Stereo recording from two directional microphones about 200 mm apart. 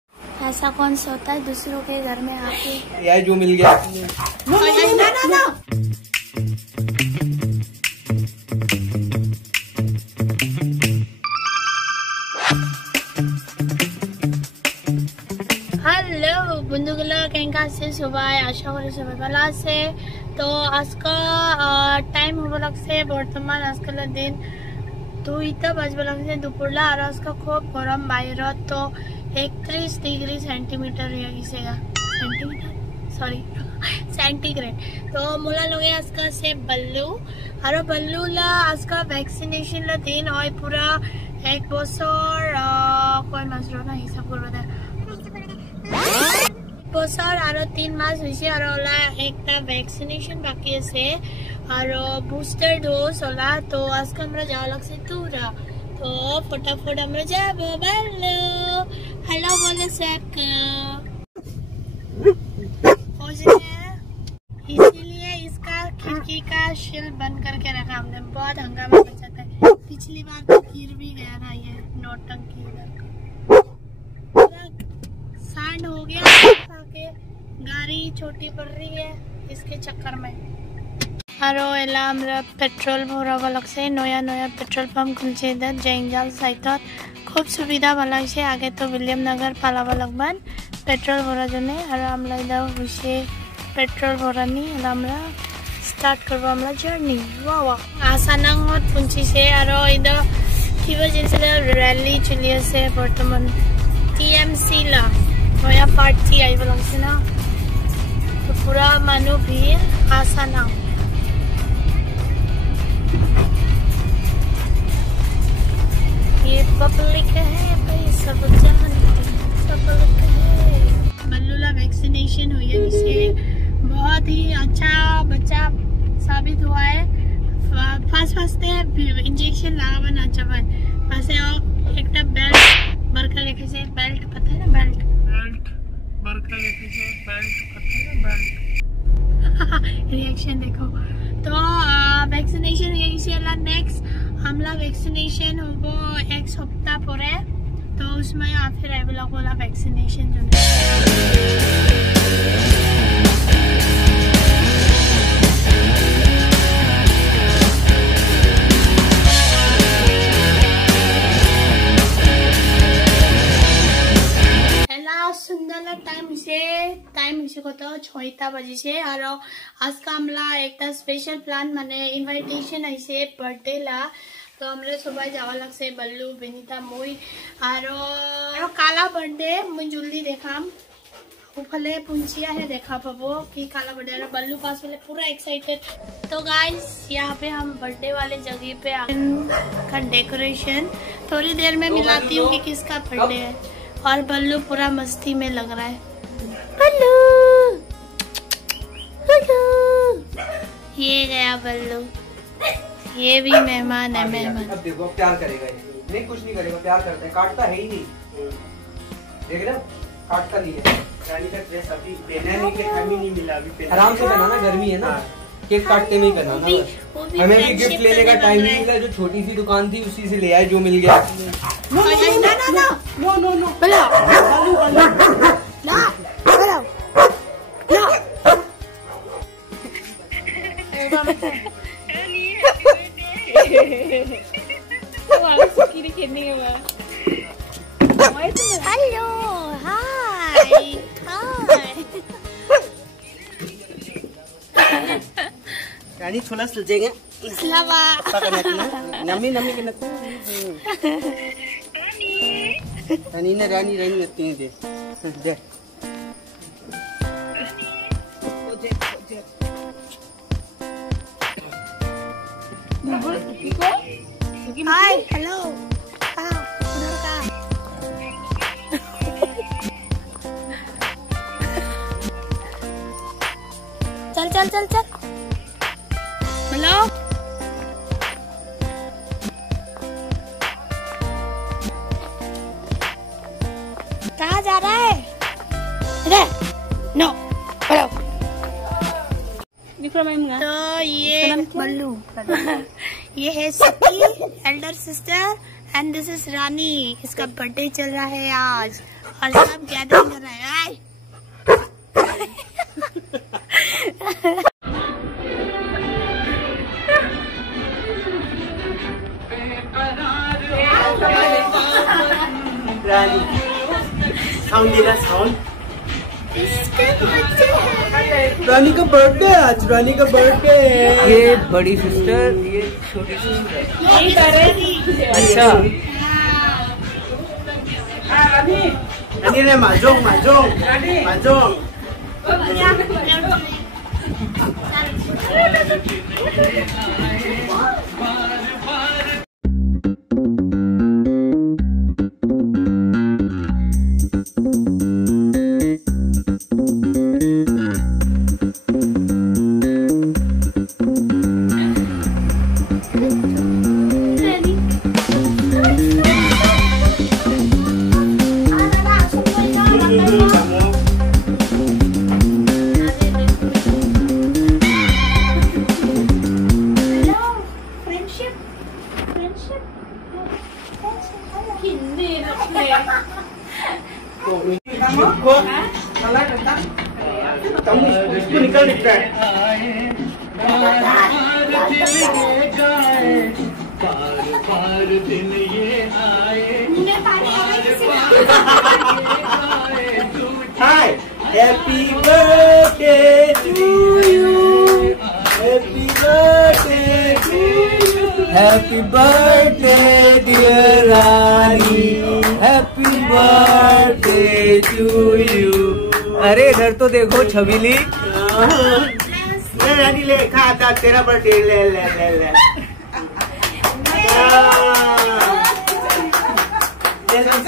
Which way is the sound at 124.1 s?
Centre (ahead or behind).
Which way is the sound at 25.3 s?
5° right (ahead or behind).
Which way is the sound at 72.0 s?
5° right (ahead or behind).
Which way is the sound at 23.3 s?
10° right (ahead or behind).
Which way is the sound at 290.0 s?
25° right (ahead or behind).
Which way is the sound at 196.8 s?
10° left (ahead or behind).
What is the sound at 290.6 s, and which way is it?
A woman's voice, 5° right (ahead or behind).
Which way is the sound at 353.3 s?
Centre (ahead or behind).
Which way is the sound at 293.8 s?
25° left (ahead or behind).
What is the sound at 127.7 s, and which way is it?
Speech, centre (ahead or behind).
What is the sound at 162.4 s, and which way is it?
Music, centre (ahead or behind).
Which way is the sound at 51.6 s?
20° right (ahead or behind).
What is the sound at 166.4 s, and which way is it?
A woman's voice, 10° right (ahead or behind).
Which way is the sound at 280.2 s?
Centre (ahead or behind).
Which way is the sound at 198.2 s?
5° left (ahead or behind).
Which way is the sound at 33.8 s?
5° right (ahead or behind).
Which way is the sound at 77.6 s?
Centre (ahead or behind).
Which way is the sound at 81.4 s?
Centre (ahead or behind).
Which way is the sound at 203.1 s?
10° right (ahead or behind).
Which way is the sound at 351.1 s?
Centre (ahead or behind).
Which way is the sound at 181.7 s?
10° right (ahead or behind).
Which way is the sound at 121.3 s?
Centre (ahead or behind).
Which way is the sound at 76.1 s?
Centre (ahead or behind).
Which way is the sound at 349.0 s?
Centre (ahead or behind).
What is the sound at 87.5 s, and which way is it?
Music, centre (ahead or behind).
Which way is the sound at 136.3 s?
Centre (ahead or behind).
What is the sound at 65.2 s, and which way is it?
Child singing, 5° left (ahead or behind).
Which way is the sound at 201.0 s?
Centre (ahead or behind).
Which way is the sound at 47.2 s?
10° right (ahead or behind).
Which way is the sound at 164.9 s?
15° right (ahead or behind).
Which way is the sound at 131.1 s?
Centre (ahead or behind).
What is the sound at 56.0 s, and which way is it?
Speech, 30° right (ahead or behind).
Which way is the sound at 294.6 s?
10° right (ahead or behind).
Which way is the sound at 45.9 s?
Centre (ahead or behind).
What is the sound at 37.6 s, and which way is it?
Speech, 10° right (ahead or behind).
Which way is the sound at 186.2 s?
Centre (ahead or behind).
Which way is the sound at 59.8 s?
35° right (ahead or behind).